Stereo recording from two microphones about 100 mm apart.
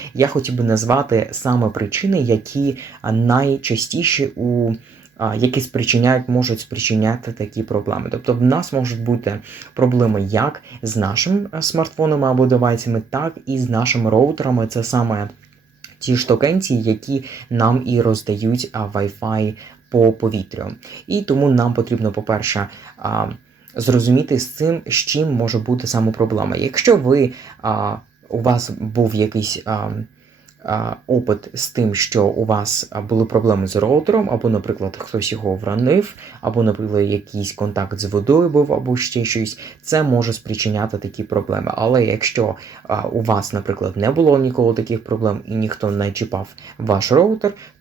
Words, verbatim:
Я хотів би назвати саме причини, які найчастіше у які спричиняють, можуть спричиняти такі проблеми. Тобто в нас можуть бути проблеми як з нашими смартфонами або девайсами, так і з нашими роутерами. Це саме ті штукенці, які нам і роздають Wi-Fi по повітрю. І тому нам потрібно, по-перше, зрозуміти з цим, з чим може бути саме проблема. Якщо ви, у вас був якийсь опит з тим, що у вас були проблеми з роутером, або, наприклад, хтось його вранив, або, наприклад, якийсь контакт з водою був, або ще щось, це може спричиняти такі проблеми. Але якщо у вас, наприклад, не було ніколи таких проблем і ніхто не чіпав ваш роутер,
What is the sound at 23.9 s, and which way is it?
Speech, 30° right (ahead or behind).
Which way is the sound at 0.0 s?
30° right (ahead or behind).